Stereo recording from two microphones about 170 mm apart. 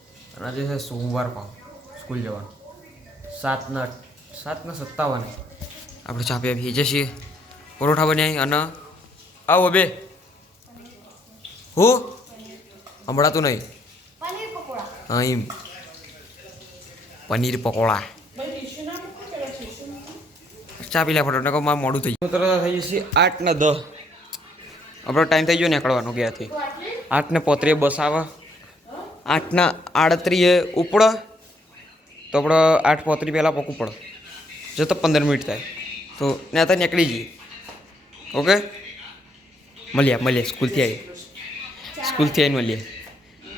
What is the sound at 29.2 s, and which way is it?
Speech, 5° left (ahead or behind).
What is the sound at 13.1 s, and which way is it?
A man's voice, 20° left (ahead or behind).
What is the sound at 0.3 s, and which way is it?
A man's voice, centre (ahead or behind).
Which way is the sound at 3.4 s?
10° right (ahead or behind).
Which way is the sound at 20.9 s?
Centre (ahead or behind).